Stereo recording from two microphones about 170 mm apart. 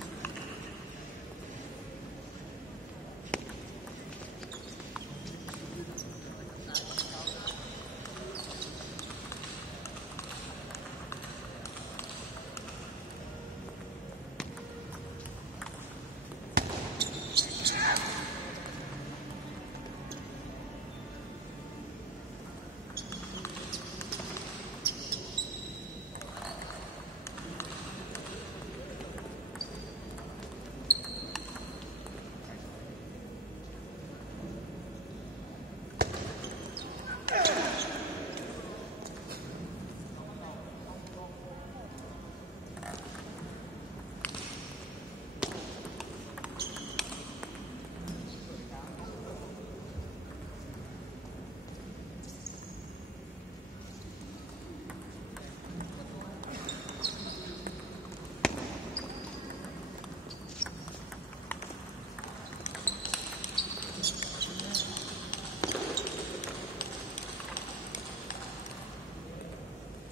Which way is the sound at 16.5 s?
70° right (ahead or behind).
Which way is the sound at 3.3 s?
5° left (ahead or behind).